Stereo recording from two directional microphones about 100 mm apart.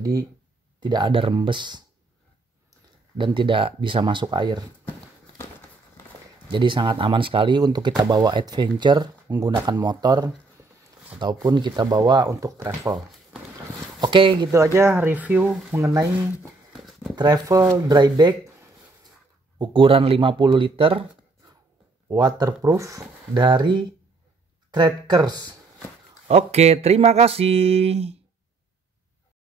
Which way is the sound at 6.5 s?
55° right (ahead or behind).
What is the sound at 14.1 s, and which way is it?
Speech, 55° right (ahead or behind).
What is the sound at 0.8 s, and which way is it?
Speech, 50° right (ahead or behind).